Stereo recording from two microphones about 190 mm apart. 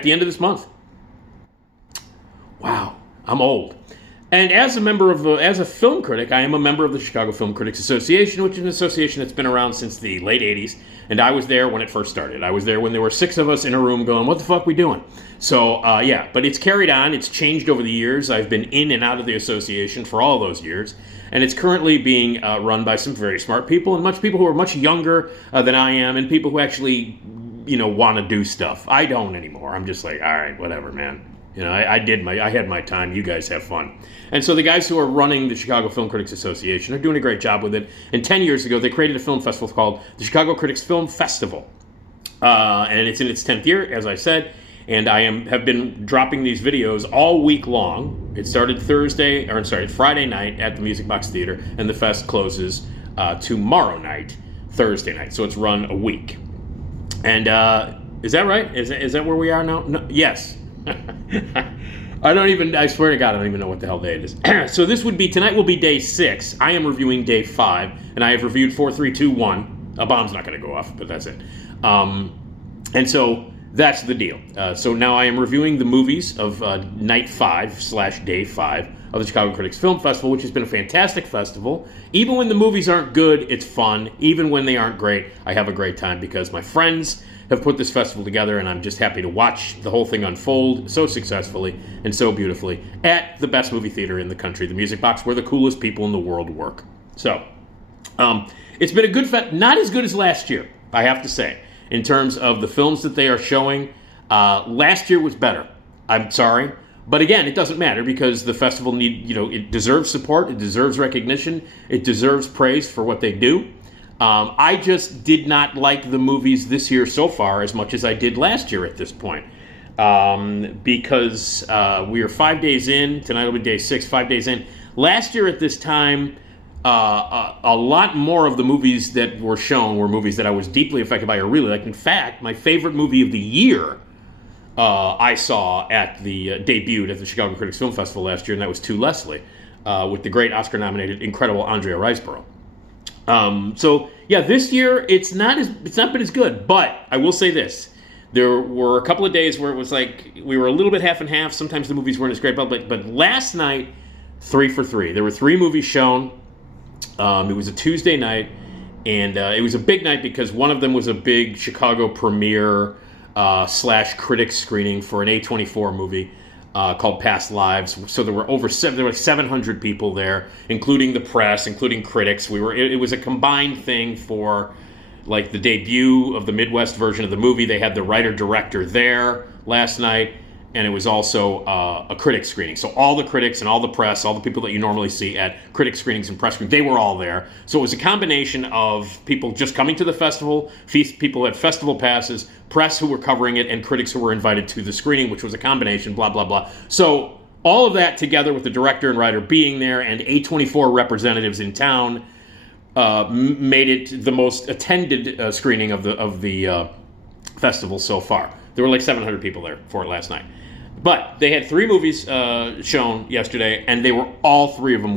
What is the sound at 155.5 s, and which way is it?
Speech, 10° right (ahead or behind).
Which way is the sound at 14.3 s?
25° right (ahead or behind).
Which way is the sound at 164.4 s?
25° right (ahead or behind).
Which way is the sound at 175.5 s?
5° right (ahead or behind).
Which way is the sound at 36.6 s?
15° right (ahead or behind).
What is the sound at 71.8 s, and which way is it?
Speech, 15° right (ahead or behind).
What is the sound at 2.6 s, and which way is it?
Throat clearing, 10° right (ahead or behind).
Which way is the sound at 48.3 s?
10° right (ahead or behind).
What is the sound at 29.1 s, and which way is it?
Speech, 25° right (ahead or behind).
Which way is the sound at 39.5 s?
25° right (ahead or behind).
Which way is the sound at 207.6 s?
10° right (ahead or behind).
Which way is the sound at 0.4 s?
15° right (ahead or behind).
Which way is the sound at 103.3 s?
25° right (ahead or behind).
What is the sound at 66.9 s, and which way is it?
Speech, 10° right (ahead or behind).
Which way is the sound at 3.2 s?
10° right (ahead or behind).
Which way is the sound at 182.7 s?
10° right (ahead or behind).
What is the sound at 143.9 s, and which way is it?
Speech, 10° right (ahead or behind).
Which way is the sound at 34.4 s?
10° right (ahead or behind).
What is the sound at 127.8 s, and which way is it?
Speech, 10° right (ahead or behind).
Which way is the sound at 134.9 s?
10° right (ahead or behind).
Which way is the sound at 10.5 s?
10° right (ahead or behind).